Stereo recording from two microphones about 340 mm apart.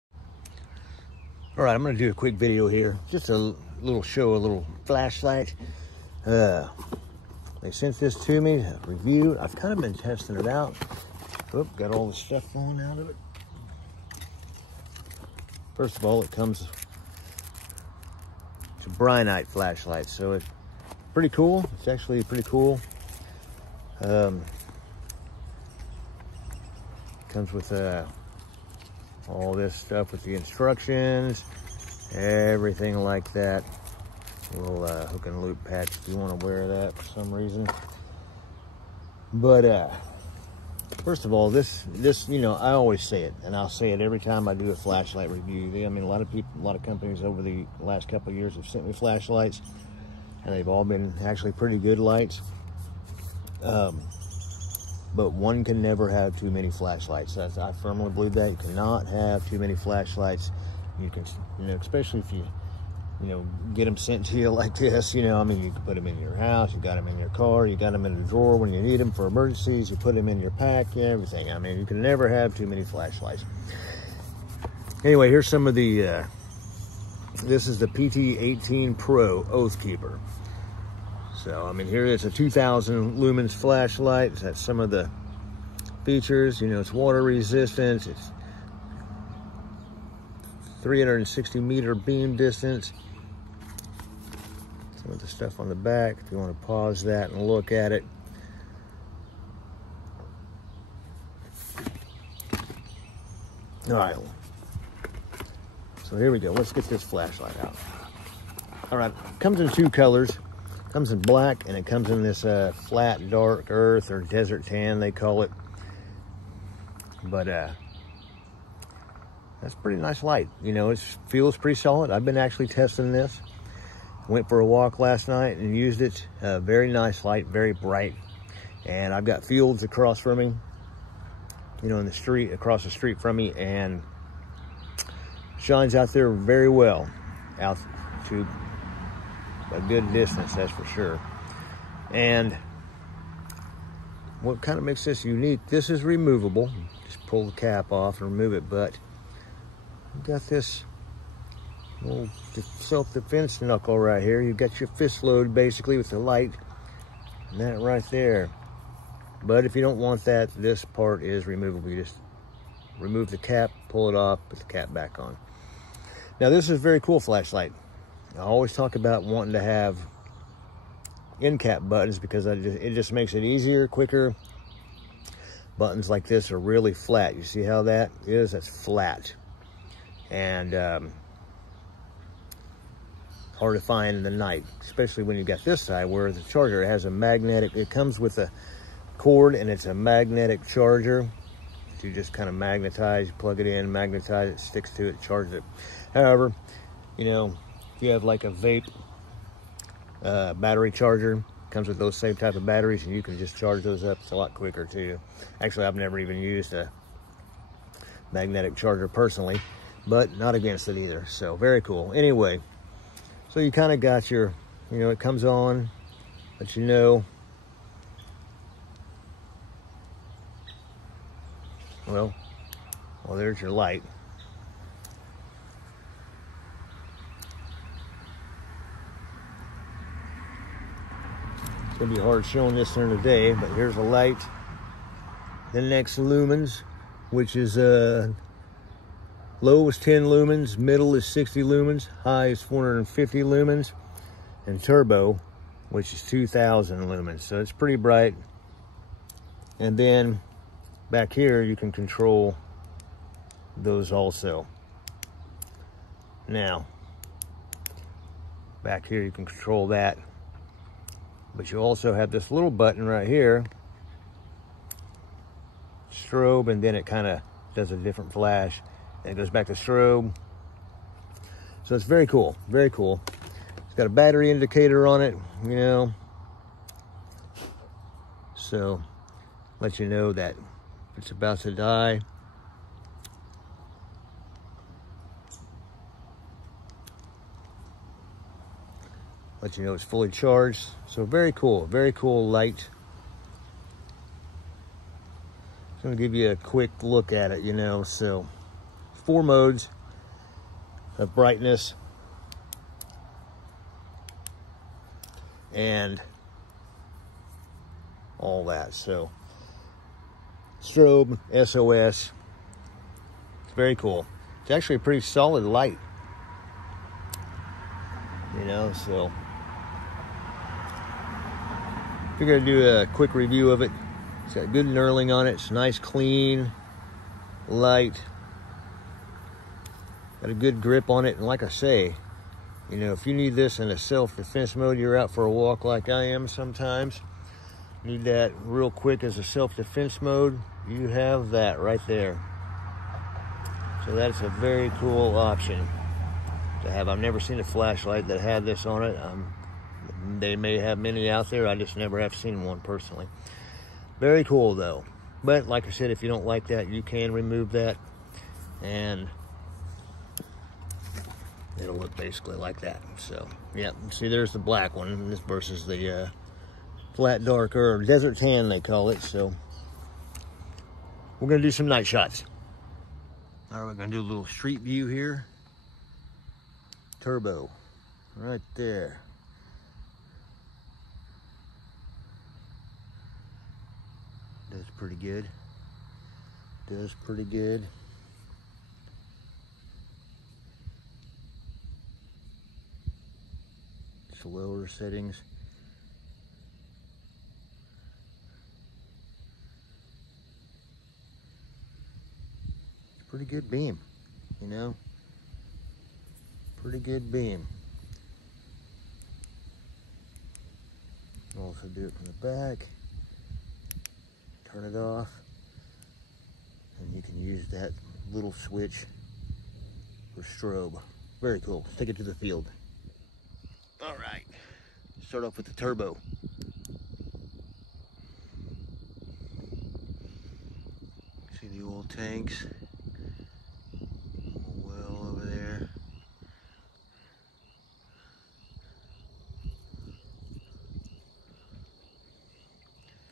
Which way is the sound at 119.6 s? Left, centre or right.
Centre.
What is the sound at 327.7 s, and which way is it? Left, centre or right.
Speech, centre.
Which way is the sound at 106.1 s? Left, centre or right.
Centre.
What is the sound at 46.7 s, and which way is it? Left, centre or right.
Speech, centre.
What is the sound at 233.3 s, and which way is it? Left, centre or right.
Speech, centre.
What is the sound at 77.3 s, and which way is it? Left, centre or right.
Speech, centre.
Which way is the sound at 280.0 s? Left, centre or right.
Centre.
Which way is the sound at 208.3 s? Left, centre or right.
Centre.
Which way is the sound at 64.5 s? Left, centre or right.
Left.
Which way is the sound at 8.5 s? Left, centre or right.
Left.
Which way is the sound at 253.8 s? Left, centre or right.
Centre.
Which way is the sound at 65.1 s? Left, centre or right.
Centre.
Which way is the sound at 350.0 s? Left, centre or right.
Centre.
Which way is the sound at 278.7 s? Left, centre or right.
Centre.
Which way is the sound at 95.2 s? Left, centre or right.
Centre.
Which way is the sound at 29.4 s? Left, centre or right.
Centre.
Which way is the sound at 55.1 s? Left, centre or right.
Centre.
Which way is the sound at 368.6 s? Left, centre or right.
Left.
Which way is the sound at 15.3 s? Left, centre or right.
Centre.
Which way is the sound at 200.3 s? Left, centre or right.
Centre.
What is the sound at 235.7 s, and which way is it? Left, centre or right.
Speech, centre.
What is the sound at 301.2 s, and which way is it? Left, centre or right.
Speech, centre.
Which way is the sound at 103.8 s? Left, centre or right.
Centre.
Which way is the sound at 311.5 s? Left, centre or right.
Centre.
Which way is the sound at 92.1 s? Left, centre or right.
Centre.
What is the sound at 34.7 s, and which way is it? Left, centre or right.
Speech, centre.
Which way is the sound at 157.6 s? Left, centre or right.
Centre.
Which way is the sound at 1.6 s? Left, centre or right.
Centre.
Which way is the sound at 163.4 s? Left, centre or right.
Centre.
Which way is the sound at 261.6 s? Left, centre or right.
Centre.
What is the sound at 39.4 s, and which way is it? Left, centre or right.
Speech, centre.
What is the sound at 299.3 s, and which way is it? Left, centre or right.
Speech, centre.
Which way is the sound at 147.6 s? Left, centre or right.
Centre.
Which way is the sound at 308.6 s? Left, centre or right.
Centre.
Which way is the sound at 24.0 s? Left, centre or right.
Centre.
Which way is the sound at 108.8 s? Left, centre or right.
Centre.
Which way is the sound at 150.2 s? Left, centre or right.
Centre.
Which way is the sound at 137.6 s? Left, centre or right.
Centre.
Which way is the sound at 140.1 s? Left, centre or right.
Centre.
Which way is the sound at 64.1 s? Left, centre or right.
Centre.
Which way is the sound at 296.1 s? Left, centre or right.
Centre.